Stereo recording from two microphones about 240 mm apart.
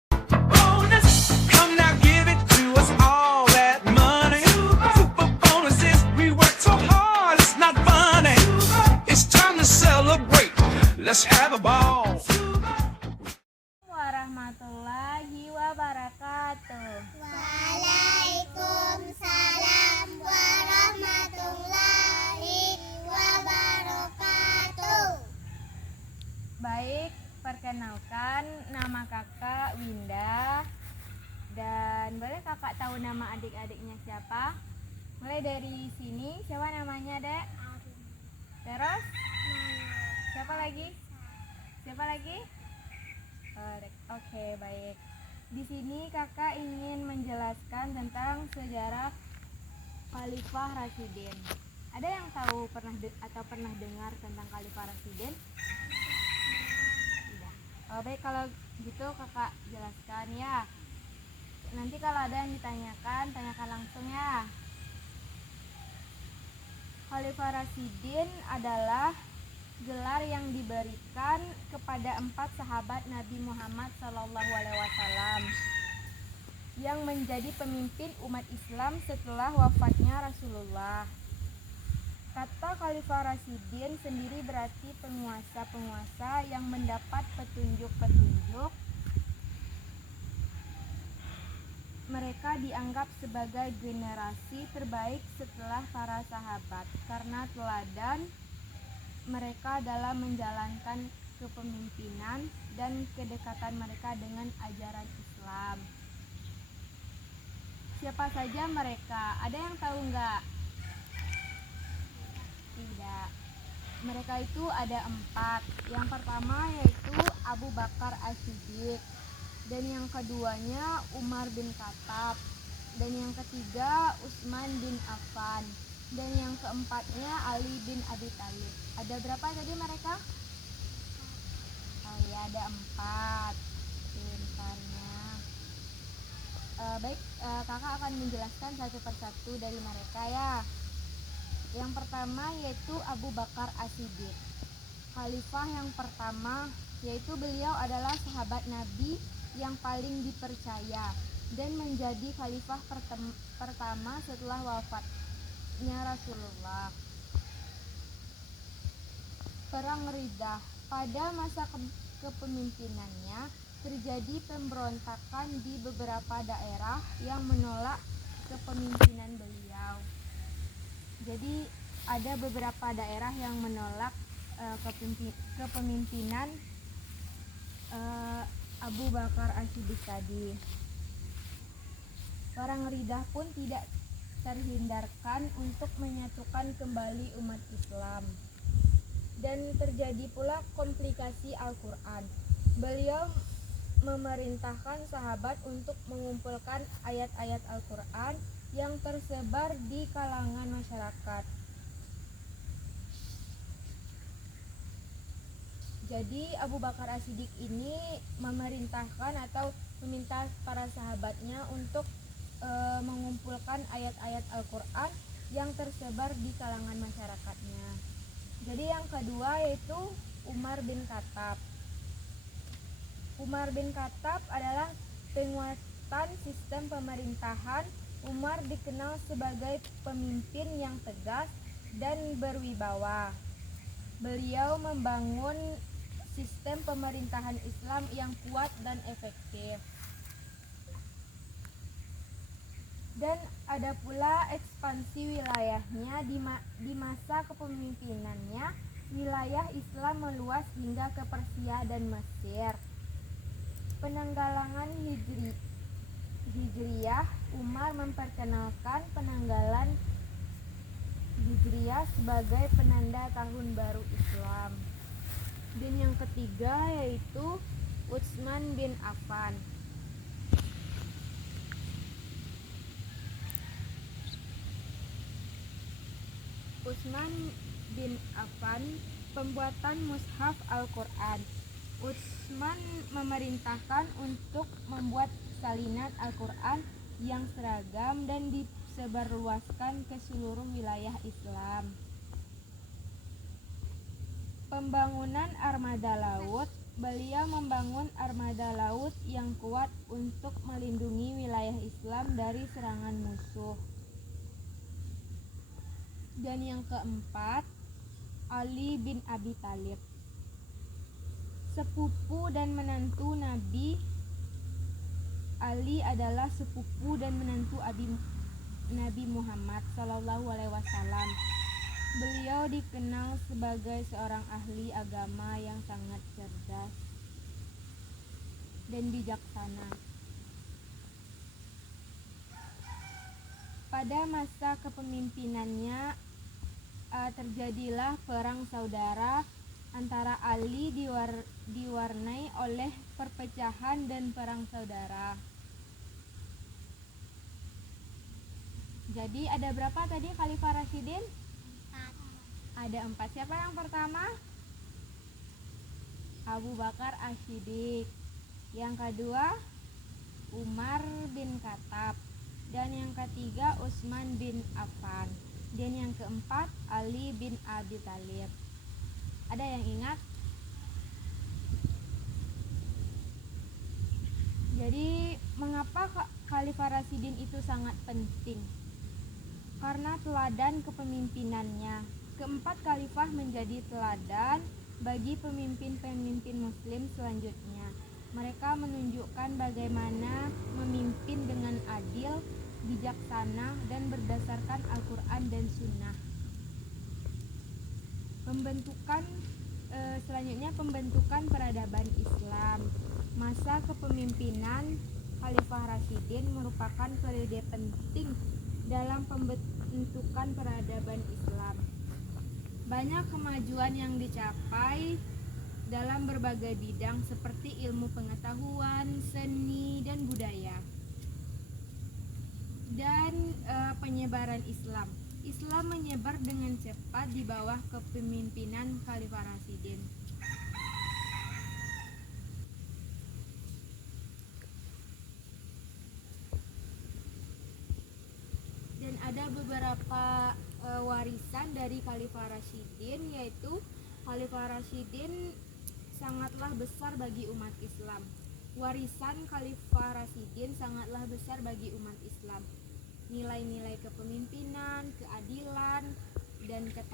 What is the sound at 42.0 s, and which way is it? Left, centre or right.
Speech, centre.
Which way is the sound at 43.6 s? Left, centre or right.
Centre.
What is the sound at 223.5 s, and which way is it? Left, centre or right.
Speech, centre.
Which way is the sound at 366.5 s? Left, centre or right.
Right.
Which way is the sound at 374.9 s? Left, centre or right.
Right.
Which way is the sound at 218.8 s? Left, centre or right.
Centre.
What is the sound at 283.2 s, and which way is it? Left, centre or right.
A woman's voice, right.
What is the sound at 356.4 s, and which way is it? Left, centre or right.
Speech, right.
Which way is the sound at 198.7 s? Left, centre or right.
Centre.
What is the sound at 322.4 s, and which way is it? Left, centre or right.
Speech, right.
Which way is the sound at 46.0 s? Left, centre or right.
Centre.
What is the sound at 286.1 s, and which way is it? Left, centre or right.
Speech, right.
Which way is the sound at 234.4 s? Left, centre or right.
Centre.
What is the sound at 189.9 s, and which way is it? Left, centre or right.
Speech, centre.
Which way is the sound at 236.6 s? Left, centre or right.
Centre.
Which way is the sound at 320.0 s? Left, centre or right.
Right.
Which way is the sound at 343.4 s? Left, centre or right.
Right.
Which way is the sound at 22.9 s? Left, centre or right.
Centre.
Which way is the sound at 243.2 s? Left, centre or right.
Centre.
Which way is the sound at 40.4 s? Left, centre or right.
Centre.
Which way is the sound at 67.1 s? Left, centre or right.
Centre.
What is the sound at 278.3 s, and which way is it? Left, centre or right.
Speech, right.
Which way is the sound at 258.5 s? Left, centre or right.
Centre.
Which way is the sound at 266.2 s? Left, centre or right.
Right.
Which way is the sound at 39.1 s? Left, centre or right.
Right.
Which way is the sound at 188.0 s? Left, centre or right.
Centre.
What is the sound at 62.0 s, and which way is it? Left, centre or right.
A woman's voice, centre.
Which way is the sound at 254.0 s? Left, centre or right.
Centre.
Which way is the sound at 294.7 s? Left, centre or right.
Right.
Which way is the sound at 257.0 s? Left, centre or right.
Centre.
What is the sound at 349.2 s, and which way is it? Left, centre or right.
Speech, right.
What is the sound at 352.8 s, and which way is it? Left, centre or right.
Speech, right.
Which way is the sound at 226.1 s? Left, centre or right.
Centre.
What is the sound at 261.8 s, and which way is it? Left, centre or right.
Speech, centre.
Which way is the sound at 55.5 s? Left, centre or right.
Right.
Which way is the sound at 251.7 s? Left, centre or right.
Centre.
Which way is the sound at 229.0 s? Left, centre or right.
Centre.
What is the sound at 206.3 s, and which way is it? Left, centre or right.
Speech, centre.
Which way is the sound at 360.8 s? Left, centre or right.
Right.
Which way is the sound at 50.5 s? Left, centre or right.
Centre.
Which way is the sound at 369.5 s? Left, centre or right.
Right.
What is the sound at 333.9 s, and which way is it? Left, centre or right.
Speech, right.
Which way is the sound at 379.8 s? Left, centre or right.
Right.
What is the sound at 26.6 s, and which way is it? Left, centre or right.
Speech, centre.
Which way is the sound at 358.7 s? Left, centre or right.
Right.